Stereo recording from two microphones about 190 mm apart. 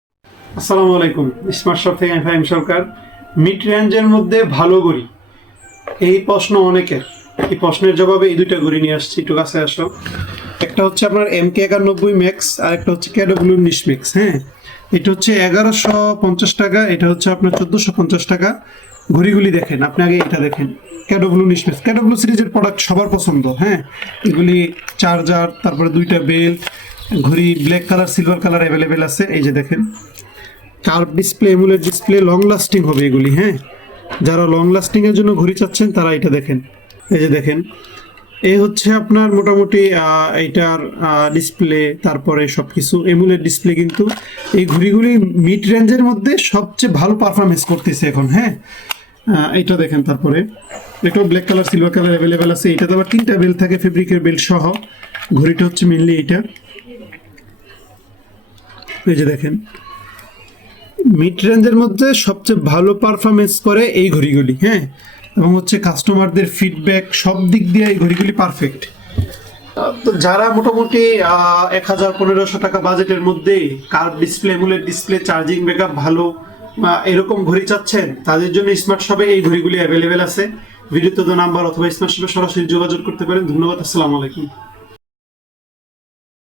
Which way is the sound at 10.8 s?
45° left (ahead or behind).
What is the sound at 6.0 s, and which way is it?
Speech, 20° left (ahead or behind).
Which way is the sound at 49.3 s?
55° left (ahead or behind).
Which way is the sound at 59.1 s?
60° left (ahead or behind).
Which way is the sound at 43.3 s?
70° left (ahead or behind).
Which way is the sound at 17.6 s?
60° left (ahead or behind).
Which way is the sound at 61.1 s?
70° left (ahead or behind).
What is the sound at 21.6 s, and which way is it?
Mantra, 65° left (ahead or behind).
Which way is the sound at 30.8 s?
75° left (ahead or behind).